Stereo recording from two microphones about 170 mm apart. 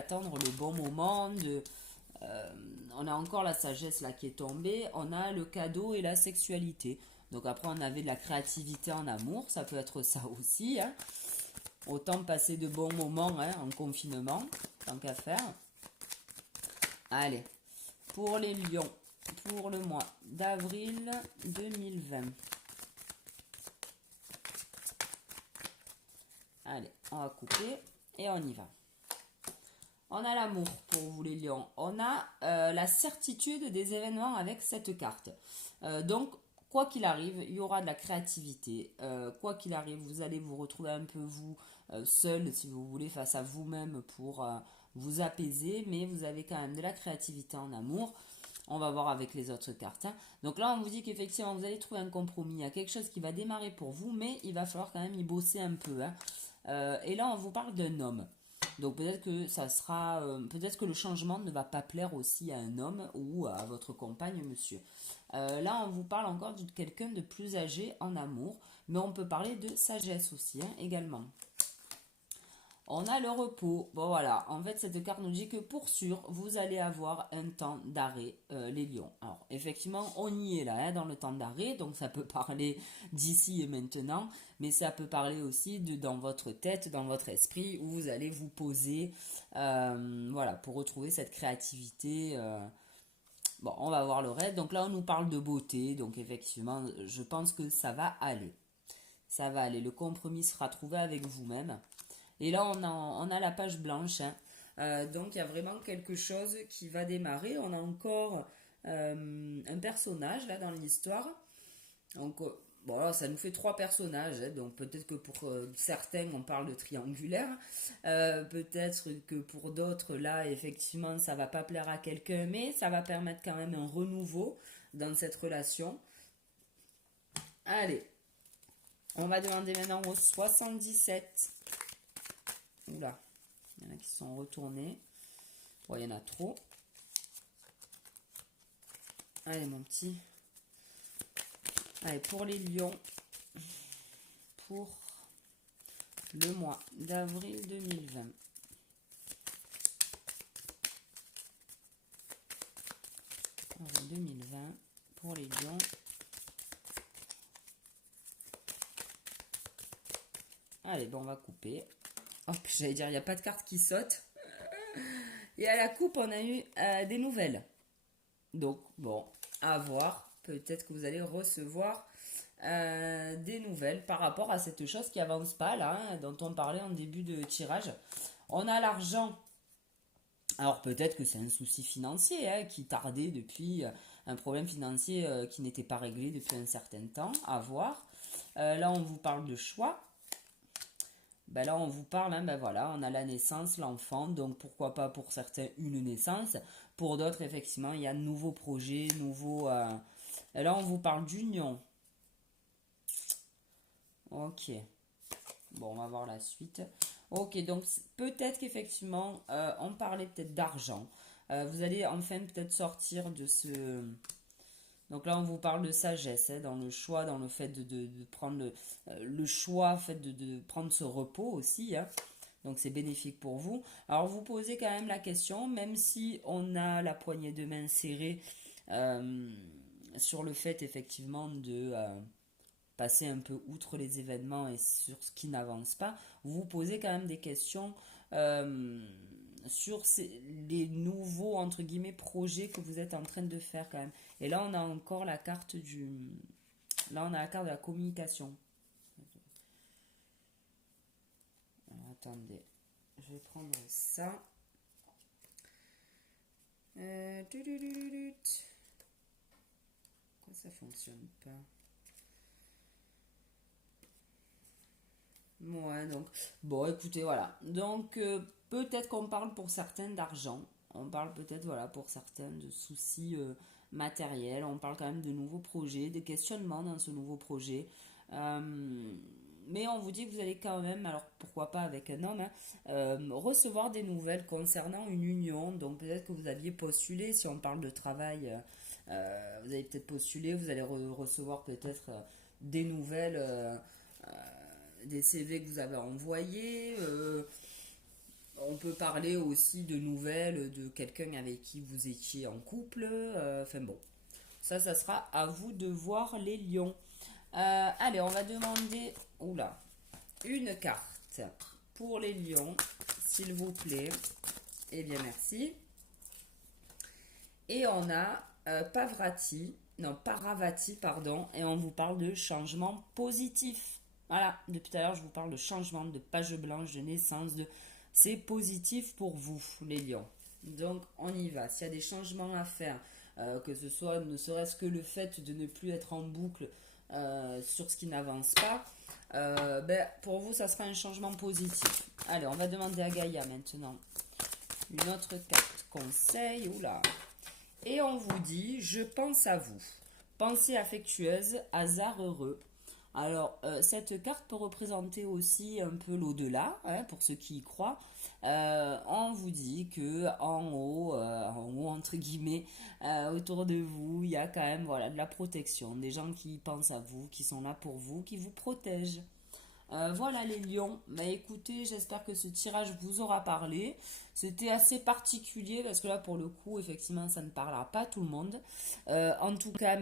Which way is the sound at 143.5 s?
40° right (ahead or behind).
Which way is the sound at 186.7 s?
35° right (ahead or behind).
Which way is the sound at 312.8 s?
15° right (ahead or behind).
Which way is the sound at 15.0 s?
35° right (ahead or behind).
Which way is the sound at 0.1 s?
35° right (ahead or behind).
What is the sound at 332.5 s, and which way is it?
Speech, 50° right (ahead or behind).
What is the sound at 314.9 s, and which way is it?
Speech, 55° right (ahead or behind).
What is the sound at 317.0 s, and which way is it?
Shuffling cards, 60° right (ahead or behind).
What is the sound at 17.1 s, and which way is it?
Speech, 40° right (ahead or behind).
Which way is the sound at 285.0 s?
55° right (ahead or behind).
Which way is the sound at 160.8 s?
40° right (ahead or behind).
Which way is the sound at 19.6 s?
30° right (ahead or behind).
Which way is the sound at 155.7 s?
10° right (ahead or behind).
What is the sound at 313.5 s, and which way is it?
Speech, 20° right (ahead or behind).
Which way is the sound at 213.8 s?
35° right (ahead or behind).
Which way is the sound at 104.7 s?
55° right (ahead or behind).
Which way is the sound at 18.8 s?
15° right (ahead or behind).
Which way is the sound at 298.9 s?
65° right (ahead or behind).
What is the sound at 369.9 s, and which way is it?
Speech, 30° right (ahead or behind).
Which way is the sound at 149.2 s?
10° right (ahead or behind).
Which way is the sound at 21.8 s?
35° right (ahead or behind).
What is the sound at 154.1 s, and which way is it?
Speech, 40° right (ahead or behind).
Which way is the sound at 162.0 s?
15° right (ahead or behind).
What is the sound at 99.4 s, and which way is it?
Speech, 35° right (ahead or behind).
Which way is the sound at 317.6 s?
55° right (ahead or behind).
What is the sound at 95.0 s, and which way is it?
Speech, 35° right (ahead or behind).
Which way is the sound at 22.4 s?
15° right (ahead or behind).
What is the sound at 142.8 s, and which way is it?
Crumpling, 10° right (ahead or behind).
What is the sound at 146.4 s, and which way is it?
Speech, 35° right (ahead or behind).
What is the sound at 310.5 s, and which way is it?
Speech, 55° right (ahead or behind).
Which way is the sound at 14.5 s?
10° right (ahead or behind).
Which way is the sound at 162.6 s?
50° right (ahead or behind).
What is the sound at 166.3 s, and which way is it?
Speech, 50° right (ahead or behind).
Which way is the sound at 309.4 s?
40° right (ahead or behind).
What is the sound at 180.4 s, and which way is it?
Speech, 35° right (ahead or behind).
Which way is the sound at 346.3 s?
45° right (ahead or behind).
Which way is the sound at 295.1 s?
65° right (ahead or behind).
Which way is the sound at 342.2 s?
35° right (ahead or behind).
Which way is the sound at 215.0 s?
35° right (ahead or behind).